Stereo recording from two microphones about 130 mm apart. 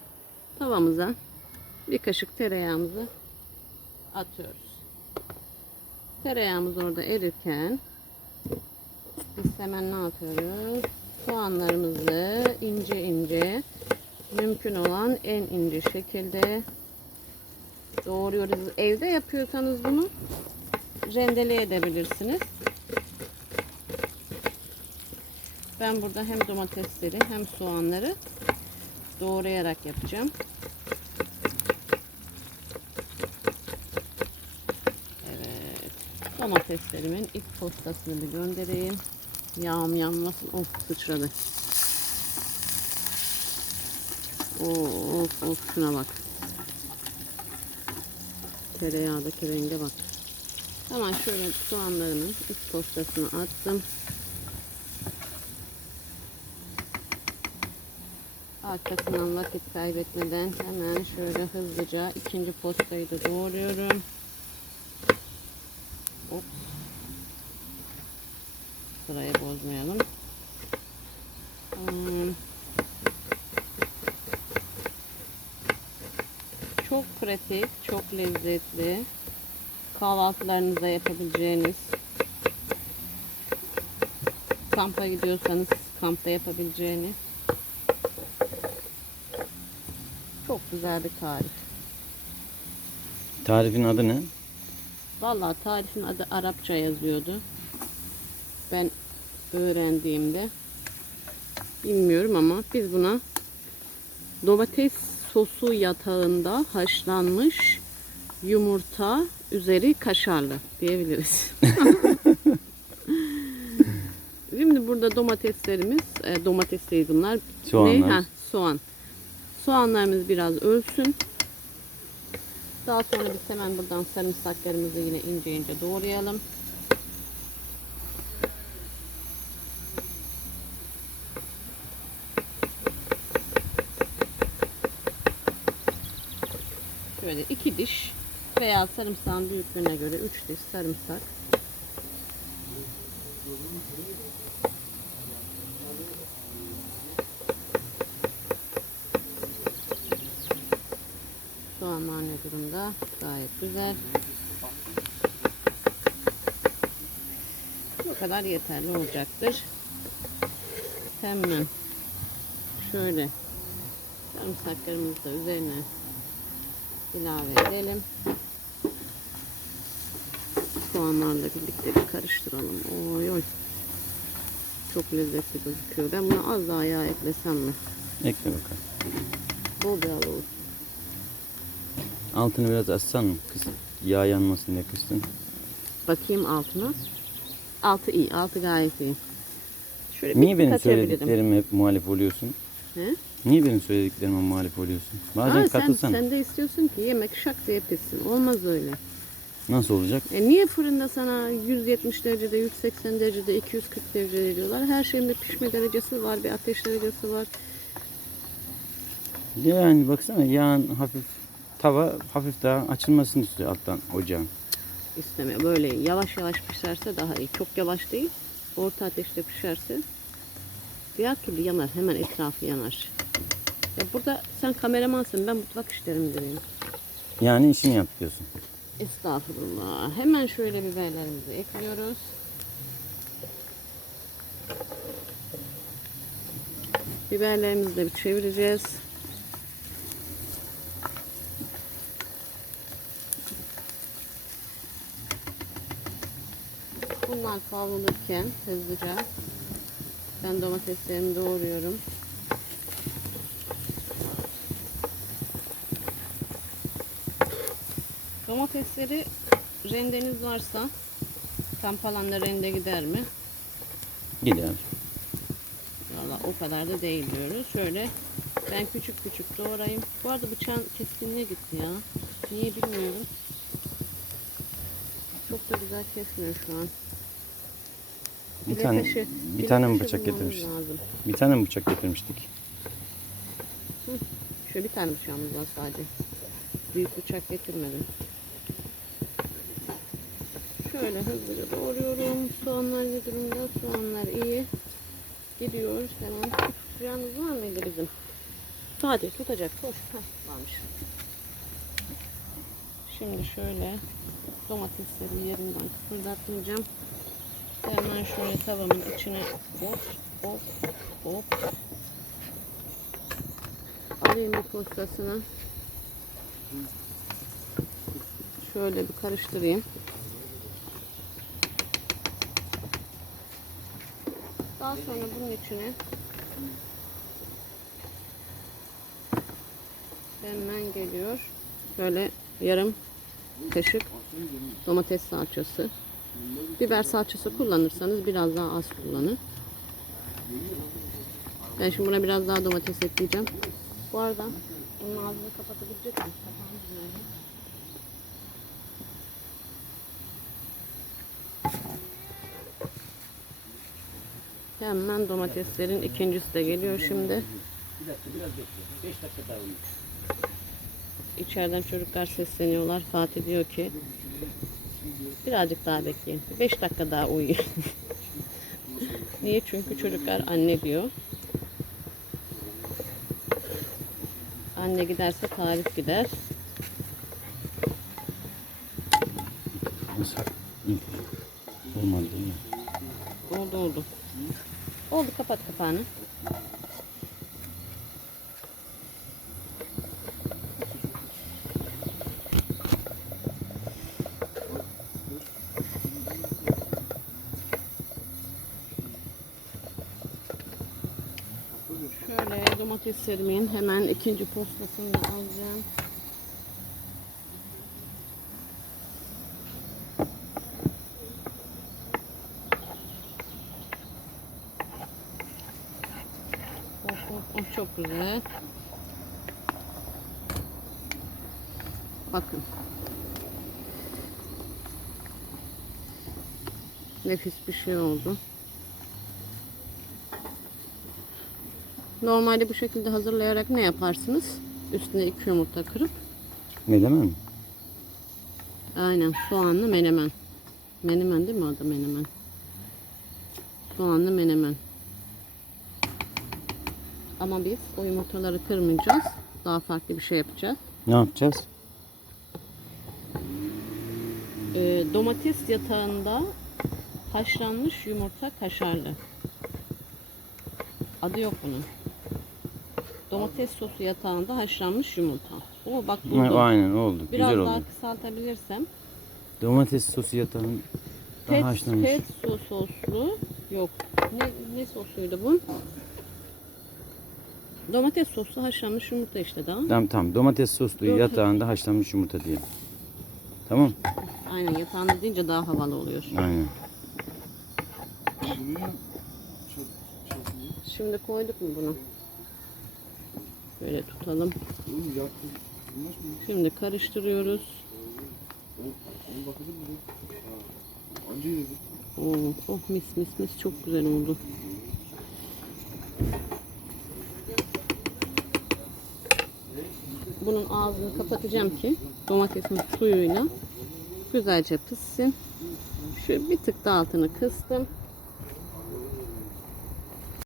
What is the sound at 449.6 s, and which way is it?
Speech, 35° left (ahead or behind).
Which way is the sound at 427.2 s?
25° left (ahead or behind).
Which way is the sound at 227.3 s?
20° left (ahead or behind).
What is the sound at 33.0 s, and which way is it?
Frying, centre (ahead or behind).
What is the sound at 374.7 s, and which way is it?
Speech, 60° left (ahead or behind).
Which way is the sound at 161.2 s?
55° left (ahead or behind).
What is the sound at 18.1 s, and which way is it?
Speech, 25° left (ahead or behind).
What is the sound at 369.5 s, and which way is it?
Speech, 55° left (ahead or behind).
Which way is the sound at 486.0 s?
50° left (ahead or behind).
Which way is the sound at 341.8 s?
35° left (ahead or behind).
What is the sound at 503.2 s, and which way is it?
Speech, 45° left (ahead or behind).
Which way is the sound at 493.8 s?
50° left (ahead or behind).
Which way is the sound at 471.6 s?
15° left (ahead or behind).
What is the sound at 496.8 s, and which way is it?
Speech, 55° left (ahead or behind).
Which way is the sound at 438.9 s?
40° left (ahead or behind).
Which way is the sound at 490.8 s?
35° left (ahead or behind).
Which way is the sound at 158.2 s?
70° left (ahead or behind).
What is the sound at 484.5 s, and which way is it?
Speech, 50° left (ahead or behind).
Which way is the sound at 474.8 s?
45° left (ahead or behind).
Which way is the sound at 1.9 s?
10° left (ahead or behind).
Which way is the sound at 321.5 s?
20° left (ahead or behind).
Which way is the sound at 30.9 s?
Centre (ahead or behind).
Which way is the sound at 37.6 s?
20° left (ahead or behind).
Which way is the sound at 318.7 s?
25° left (ahead or behind).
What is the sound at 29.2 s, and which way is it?
Stir, 65° left (ahead or behind).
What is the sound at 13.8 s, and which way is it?
Chop, 15° right (ahead or behind).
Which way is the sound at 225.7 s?
15° left (ahead or behind).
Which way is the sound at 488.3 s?
Centre (ahead or behind).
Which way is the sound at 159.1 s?
65° left (ahead or behind).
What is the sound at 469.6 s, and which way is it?
Speech, 15° left (ahead or behind).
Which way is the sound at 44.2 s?
25° left (ahead or behind).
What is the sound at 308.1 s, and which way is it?
Speech, 60° left (ahead or behind).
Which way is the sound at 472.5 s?
55° left (ahead or behind).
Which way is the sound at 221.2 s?
10° left (ahead or behind).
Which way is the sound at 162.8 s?
35° left (ahead or behind).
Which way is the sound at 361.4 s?
55° left (ahead or behind).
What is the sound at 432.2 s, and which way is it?
Speech, 35° left (ahead or behind).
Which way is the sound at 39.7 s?
25° left (ahead or behind).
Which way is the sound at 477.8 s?
85° left.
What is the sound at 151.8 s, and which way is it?
Hiss, 25° left (ahead or behind).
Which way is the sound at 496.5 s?
55° left (ahead or behind).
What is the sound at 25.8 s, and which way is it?
Stir, 70° left (ahead or behind).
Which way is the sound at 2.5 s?
30° left (ahead or behind).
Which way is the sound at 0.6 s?
35° left (ahead or behind).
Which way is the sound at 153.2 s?
40° left (ahead or behind).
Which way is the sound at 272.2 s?
20° left (ahead or behind).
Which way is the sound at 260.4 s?
60° left (ahead or behind).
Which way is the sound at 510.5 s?
40° left (ahead or behind).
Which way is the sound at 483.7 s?
15° left (ahead or behind).